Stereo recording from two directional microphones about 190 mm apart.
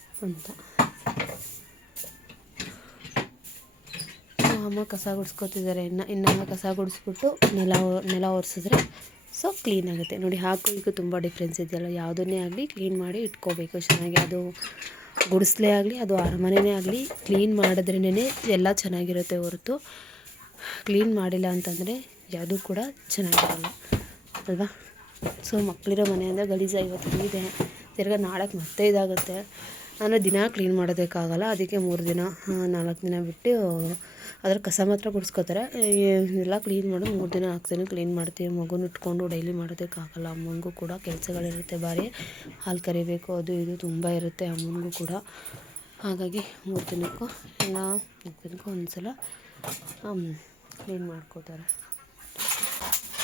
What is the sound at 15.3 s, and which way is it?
Speech, 15° right (ahead or behind).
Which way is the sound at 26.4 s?
25° right (ahead or behind).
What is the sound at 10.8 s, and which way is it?
Speech, centre (ahead or behind).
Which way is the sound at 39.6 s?
10° left (ahead or behind).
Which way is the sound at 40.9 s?
Centre (ahead or behind).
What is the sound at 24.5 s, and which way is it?
Speech, 10° right (ahead or behind).